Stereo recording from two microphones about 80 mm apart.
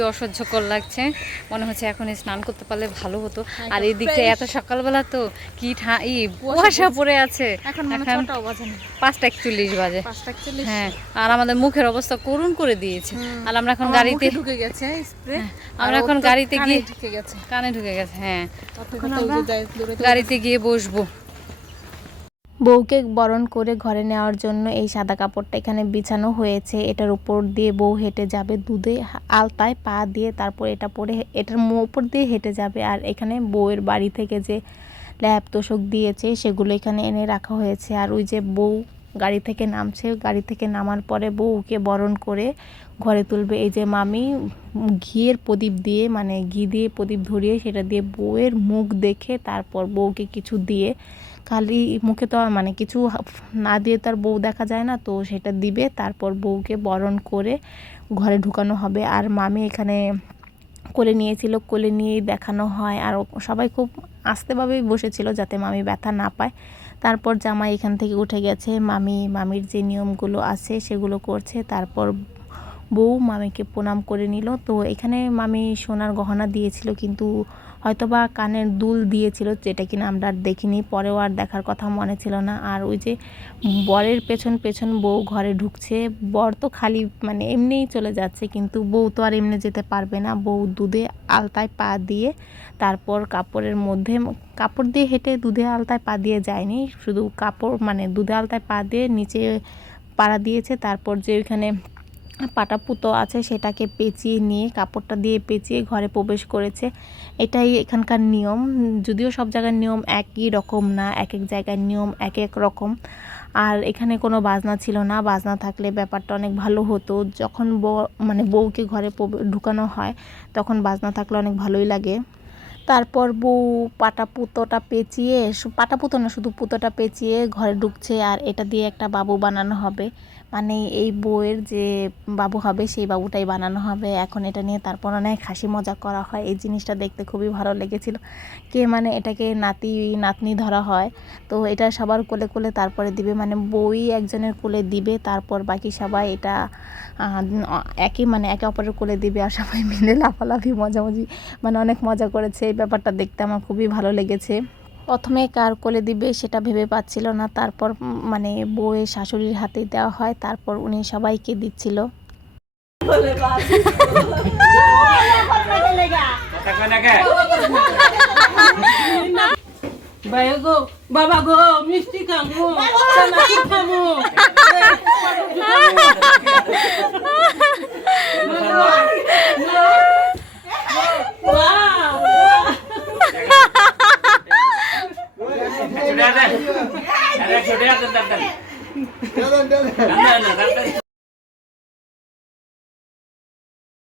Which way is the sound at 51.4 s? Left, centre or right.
Left.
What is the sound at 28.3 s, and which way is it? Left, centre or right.
Speech, left.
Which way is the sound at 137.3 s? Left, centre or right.
Left.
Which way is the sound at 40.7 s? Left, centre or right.
Centre.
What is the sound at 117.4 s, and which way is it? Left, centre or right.
Speech, left.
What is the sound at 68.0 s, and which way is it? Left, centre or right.
A woman's voice, left.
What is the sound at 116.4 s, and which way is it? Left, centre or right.
A woman's voice, left.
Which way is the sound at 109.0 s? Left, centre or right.
Centre.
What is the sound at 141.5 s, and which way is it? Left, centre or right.
Speech, left.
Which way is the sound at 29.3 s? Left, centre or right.
Left.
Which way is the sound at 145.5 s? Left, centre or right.
Left.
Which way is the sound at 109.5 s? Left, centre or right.
Centre.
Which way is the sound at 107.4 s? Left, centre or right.
Left.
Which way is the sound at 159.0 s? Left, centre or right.
Left.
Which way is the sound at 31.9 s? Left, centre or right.
Left.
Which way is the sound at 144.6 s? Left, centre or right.
Left.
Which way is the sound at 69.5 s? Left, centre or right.
Left.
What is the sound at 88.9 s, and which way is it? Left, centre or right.
A woman's voice, left.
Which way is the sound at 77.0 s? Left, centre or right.
Left.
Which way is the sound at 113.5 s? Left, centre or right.
Left.